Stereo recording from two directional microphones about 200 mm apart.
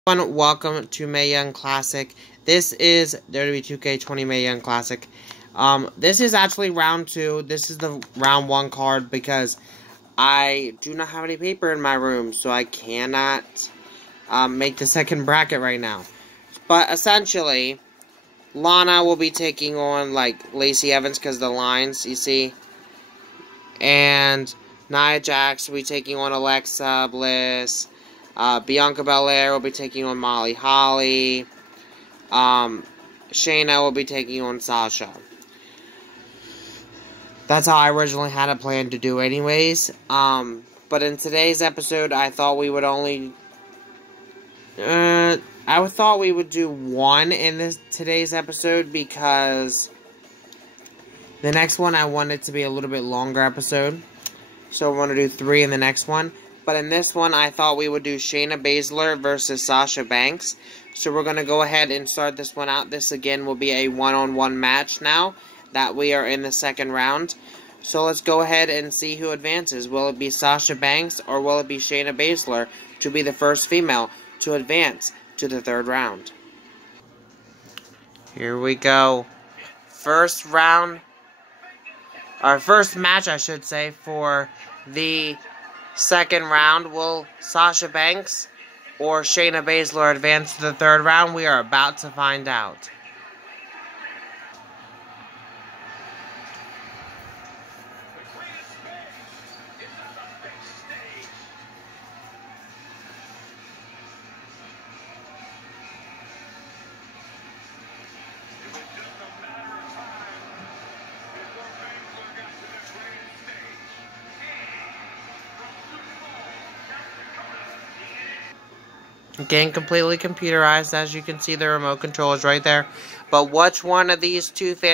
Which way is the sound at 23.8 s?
Centre (ahead or behind).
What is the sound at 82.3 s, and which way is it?
Speech, 5° right (ahead or behind).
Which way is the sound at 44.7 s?
5° left (ahead or behind).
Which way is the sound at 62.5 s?
5° left (ahead or behind).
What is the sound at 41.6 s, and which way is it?
Speech, 10° left (ahead or behind).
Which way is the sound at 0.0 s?
Centre (ahead or behind).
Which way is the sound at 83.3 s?
5° right (ahead or behind).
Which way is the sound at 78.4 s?
5° right (ahead or behind).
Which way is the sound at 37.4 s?
10° left (ahead or behind).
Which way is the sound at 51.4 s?
10° left (ahead or behind).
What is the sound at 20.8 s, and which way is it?
Speech, centre (ahead or behind).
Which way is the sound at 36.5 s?
15° left (ahead or behind).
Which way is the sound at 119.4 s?
5° right (ahead or behind).